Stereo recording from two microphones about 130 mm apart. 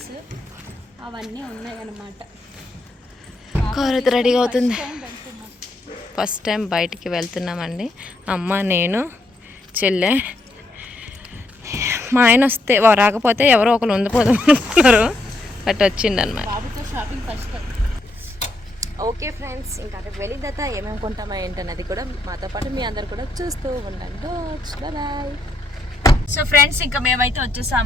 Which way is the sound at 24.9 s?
35° right (ahead or behind).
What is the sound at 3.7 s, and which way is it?
Speech, centre (ahead or behind).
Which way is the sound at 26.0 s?
25° left (ahead or behind).